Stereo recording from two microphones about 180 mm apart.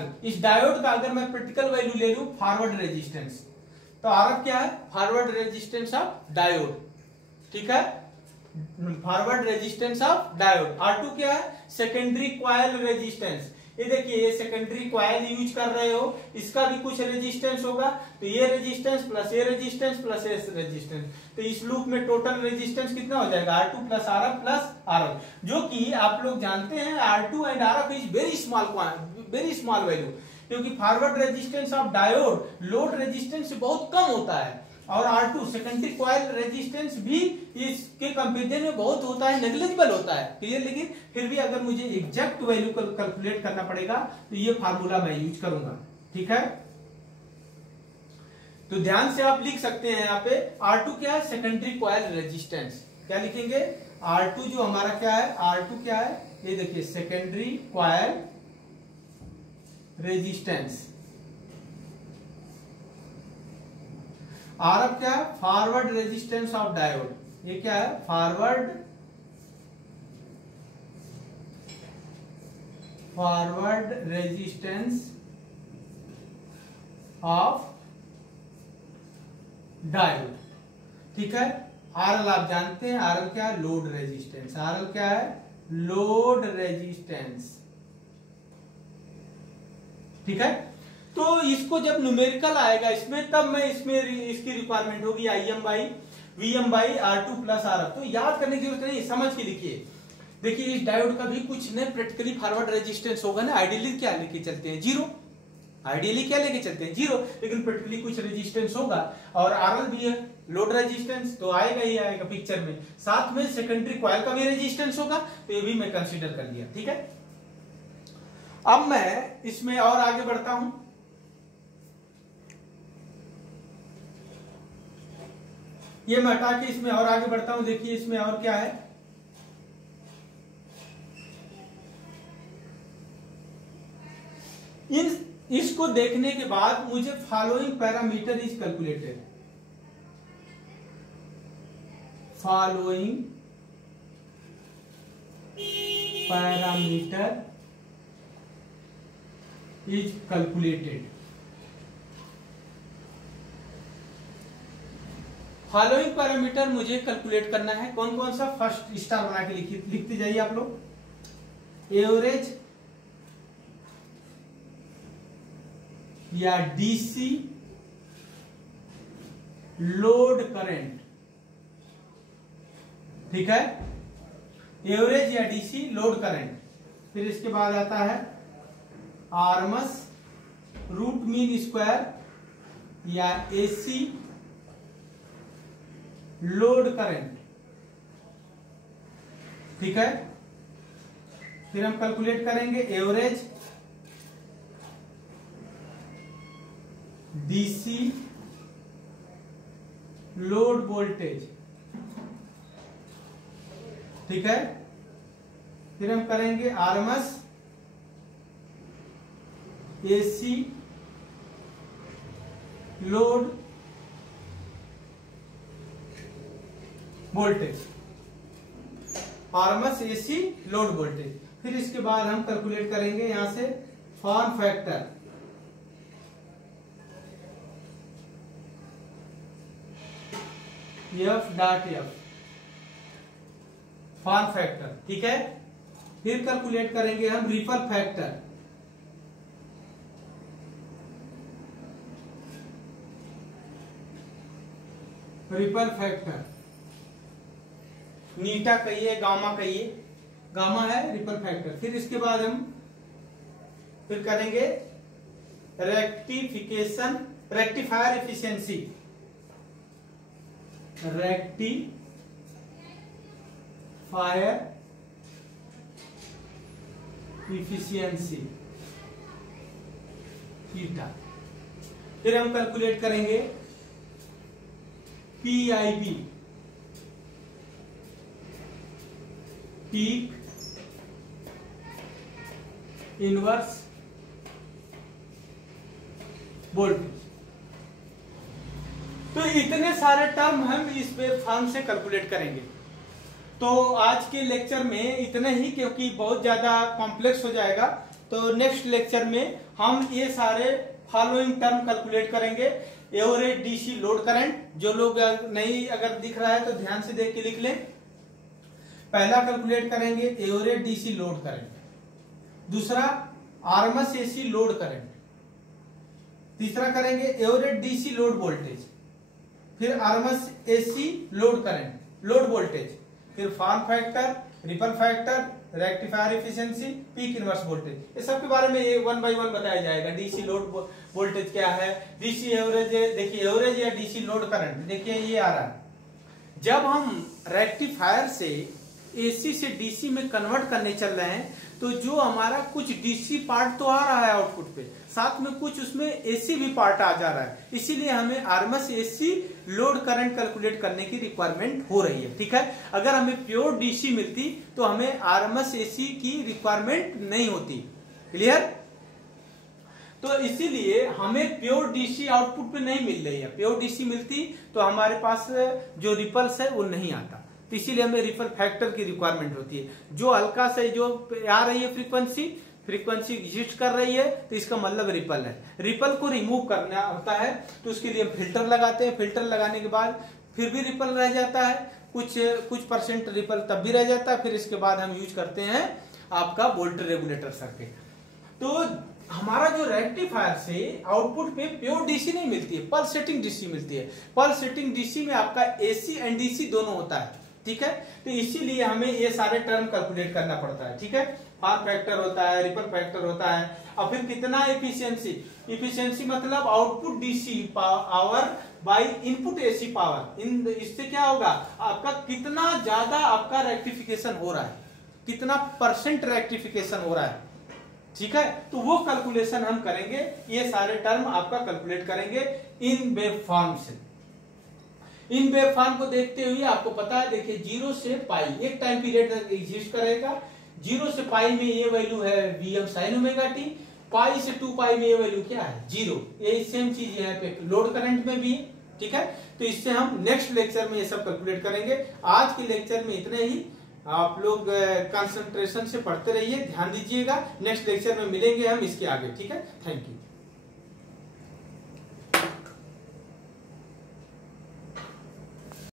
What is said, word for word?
इस डायोड का अगर मैं प्रैक्टिकल वैल्यू ले लूं फॉरवर्ड रेजिस्टेंस, तो आरएफ क्या है? फॉरवर्ड रेजिस्टेंस ऑफ डायोड, ठीक है, forward resistance of diode. Are to क्या है? Secondary coil resistance. ये देखिए ये सेकेंडरी कॉइल यूज कर रहे हो, इसका भी कुछ रेजिस्टेंस होगा, तो ये रेजिस्टेंस प्लस ये रेजिस्टेंस प्लस ये रेजिस्टेंस, तो इस लूप में टोटल रेजिस्टेंस कितना हो जाएगा? Are two plus R F plus R F, जो कि आप लोग जानते हैं are to and R F is very small very small value, क्योंकि forward resistance of diode load resistance से बहुत कम होता है, और are to secondary coil resistance भी इसके कंपेरिजन में बहुत होता है, नेग्लिजिबल होता है, क्लियर। लेकिन फिर भी अगर मुझे एग्जैक्ट वैल्यू कैलकुलेट करना पड़ेगा तो ये फार्मूला मैं यूज करूंगा, ठीक है। तो ध्यान से आप लिख सकते हैं यहाँ पे आर टू क्या है? Secondary coil resistance. क्या लिखेंगे? आर टू जो हमारा क्या है? आर टू क्या है? ये देखिए secondary coil resistance. R F क्या है? Forward resistance of diode. ये क्या है? Forward forward resistance of diode, ठीक है। आर एल आप जानते हैं, आर एल क्या है? Load resistance. आर एल क्या है? लोड रेजिस्टेंस, ठीक है। तो इसको जब न्यूमेरिकल आएगा इसमें, तब मैं इसमें इसकी रिक्वायरमेंट होगी I am by V M by are two plus R F. तो याद करने की जरूरत नहीं, समझ के लिखिए। देखिए इस डायोड का भी कुछ न प्रैक्टिकली फॉरवर्ड रेजिस्टेंस होगा ना, आइडियली क्या लेके चलते हैं? जीरो। आइडियली क्या लेके चलते हैं? जीरो, लेकिन प्रैक्टिकली कुछ रेजिस्टेंस होगा, और आरएल भी है लोड रेजिस्टेंस, तो आएगा ही आएगा पिक्चर में। साथ में सेकेंडरी कॉइल का भी रेजिस्टेंस होगा, तो ये भी मैं कंसीडर कर लिया, ठीक है। अब मैं इसमें और आगे बढ़ता हूं। ये मैं हटा के इसमें और आगे बढ़ता हूं। देखिए इसमें और क्या है? इन इसको देखने के बाद मुझे following parameter is calculated. Following parameter is calculated. Following parameter मुझे कैलकुलेट करना है। कौन कौन सा? फर्स्ट स्टार बना के लिखिए, लिखते जाइए आप लोग। एवरेज या डीसी लोड करंट, ठीक है। एवरेज या डीसी लोड करंट। फिर इसके बाद आता है आरएमएस रूट मीन स्क्वायर या एसी लोड करंट, ठीक है। फिर हम कैलकुलेट करेंगे एवरेज डीसी लोड वोल्टेज, ठीक है। फिर हम करेंगे RMS AC load voltage, RMS AC load voltage. फिर इसके बाद हम कैलकुलेट करेंगे यहां से form factor, F dot F, form factor, ठीक है। फिर कैलकुलेट करेंगे हम रिपल फैक्टर। रिपल फैक्टर नीटा कहिए, गामा कहिए, गामा है रिपल फैक्टर। फिर इसके बाद हम फिर करेंगे rectification, rectifier efficiency, rectifier efficiency theta. फिर हम कैलकुलेट करेंगे P I B, peak inverse voltage. तो इतने सारे टर्म हम इस वेव फॉर्म से कैलकुलेट करेंगे। तो आज के लेक्चर में इतने ही, क्योंकि बहुत ज्यादा कॉम्प्लेक्स हो जाएगा। तो नेक्स्ट लेक्चर में हम ये सारे फॉलोइंग टर्म कैलकुलेट करेंगे। एवरेज डीसी लोड करंट, जो लोग नहीं अगर दिख रहा है तो ध्यान से देख के लिख लें। पहला कैलकुलेट करेंगे एवरेज डीसी लोड करंट, दूसरा आरएमएस एसी लोड करंट, तीसरा करेंगे एवरेज डीसी लोड वोल्टेज, फिर RMS AC load current, load voltage, फिर form factor, ripple factor, rectifier efficiency, peak inverse voltage. ये सब के बारे में ये वन बाय वन बताया जाएगा। डीसी लोड वोल्टेज क्या है, डीसी एवरेज, देखिए एवरेज या डीसी लोड करंट, देखिए ये आ रहा है। जब हम रेक्टिफायर से एसी से डीसी में कन्वर्ट करने चल रहे हैं तो जो हमारा कुछ डीसी पार्ट तो आ रहा है आउटपुट पे, साथ में कुछ उसमें एसी भी पार्ट आ जा रहा है। इसीलिए हमें RMS AC load current calculate करने की रिक्वायरमेंट हो रही है, ठीक है। अगर हमें प्योर डीसी मिलती तो हमें आरएमएस एसी की रिक्वायरमेंट नहीं होती। क्लियर। तो इसीलिए हमें प्योर डीसी आउटपुट पे नहीं मिल रही है। प्योर डीसी मिलती तो हमारे पास जो रिपल्स है वो नहीं आता, तो इसीलिए हमें रिपल फैक्टर की रिक्वायरमेंट होती है। जो हल्का से जो आ रही है फ्रीक्वेंसी फ्रीक्वेंसी एग्जिस्ट कर रही है तो इसका मतलब रिपल है। रिपल को रिमूव करना होता है तो उसके लिए हम फिल्टर लगाते हैं। फिल्टर लगाने के बाद फिर भी रिपल रह जाता है, कुछ कुछ परसेंट रिपल तब भी रह जाता है। फिर इसके बाद हम यूज करते हैं आपका वोल्टेज रेगुलेटर सर्किट। तो हमारा जो रेक्टिफायर से आउटपुट पे प्योर डीसी नहीं मिलती है, पल्सेटिंग डीसी मिलती है। पल्सेटिंग डीसी में आपका एसी एंड डीसी दोनों होता है, ठीक है। तो इसीलिए हमें ये सारे टर्म कैलकुलेट करना पड़ता है, ठीक है। फॉर्म फैक्टर होता है, रिपल फैक्टर होता है, और फिर कितना एफिशिएंसी। एफिशिएंसी मतलब output DC power by input AC power. इन इससे क्या होगा, आपका कितना ज्यादा आपका रेक्टिफिकेशन हो रहा है, कितना परसेंट रेक्टिफिकेशन हो रहा है, ठीक है। तो वो कैलकुलेशन हम करेंगे, ये सारे टर्म आपका कैलकुलेट करेंगे इन वेव फॉर्म से। इन वेव फॉर्म को देखते हुए आपको पता है, देखिए जीरो से पाई एक टाइम पीरियड तक एग्जिस्ट करेगा। जीरो से पाई में ये वैल्यू है वीएम साइन ओमेगा टी, पाई से टू पाई में ये वैल्यू क्या है, जीरो। ये सेम चीज यहाँ पे लोड करंट में भी, ठीक है। तो इससे हम नेक्स्ट लेक्चर में ये सब कैलकुलेट करेंगे। आज के लेक्चर में इतने ही। आप लोग कंसंट्रेशन से पढ़ते रहिए, ध्यान दीजिएगा। नेक्स्ट लेक्चर में मिलेंगे हम इसके आगे, ठीक है। Thank you.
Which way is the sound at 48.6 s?
15° left (ahead or behind).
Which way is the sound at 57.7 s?
15° left (ahead or behind).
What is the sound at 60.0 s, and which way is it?
Speech, 15° left (ahead or behind).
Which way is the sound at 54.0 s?
15° left (ahead or behind).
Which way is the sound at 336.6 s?
5° left (ahead or behind).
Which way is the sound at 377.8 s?
20° left (ahead or behind).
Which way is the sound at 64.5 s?
15° left (ahead or behind).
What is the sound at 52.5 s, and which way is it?
Speech, 25° left (ahead or behind).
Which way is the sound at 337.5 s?
20° left (ahead or behind).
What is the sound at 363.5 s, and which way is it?
A man's voice, 15° left (ahead or behind).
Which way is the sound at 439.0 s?
25° right (ahead or behind).